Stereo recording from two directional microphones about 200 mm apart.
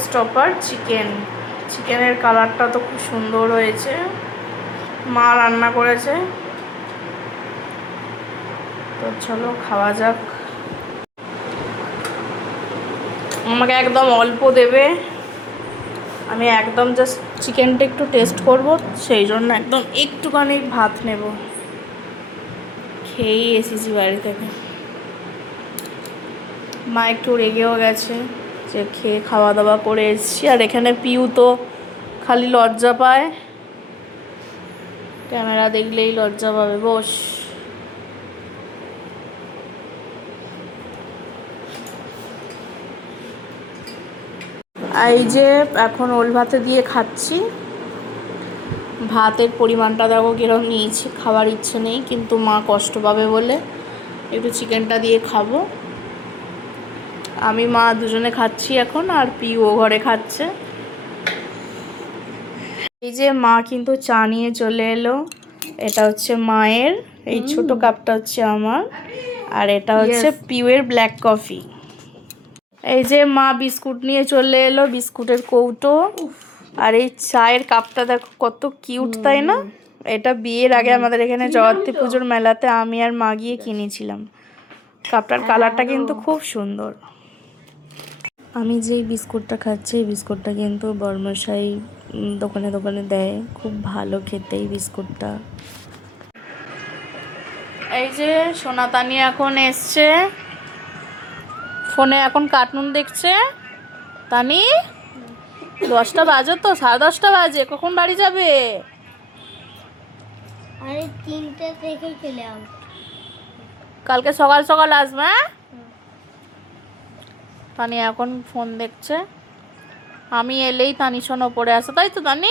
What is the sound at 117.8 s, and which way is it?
A woman's voice, 15° right (ahead or behind).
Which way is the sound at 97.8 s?
Centre (ahead or behind).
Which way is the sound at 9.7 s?
10° left (ahead or behind).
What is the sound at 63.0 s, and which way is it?
A woman's voice, 20° left (ahead or behind).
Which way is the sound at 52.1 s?
20° left (ahead or behind).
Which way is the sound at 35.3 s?
20° left (ahead or behind).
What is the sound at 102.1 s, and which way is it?
A woman's voice, 20° right (ahead or behind).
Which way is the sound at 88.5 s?
15° left (ahead or behind).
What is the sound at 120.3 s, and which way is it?
A woman's voice, 15° right (ahead or behind).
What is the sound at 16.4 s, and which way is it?
A woman's voice, 5° left (ahead or behind).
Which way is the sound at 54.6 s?
30° left (ahead or behind).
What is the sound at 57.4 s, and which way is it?
A woman's voice, 15° left (ahead or behind).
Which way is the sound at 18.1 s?
10° right (ahead or behind).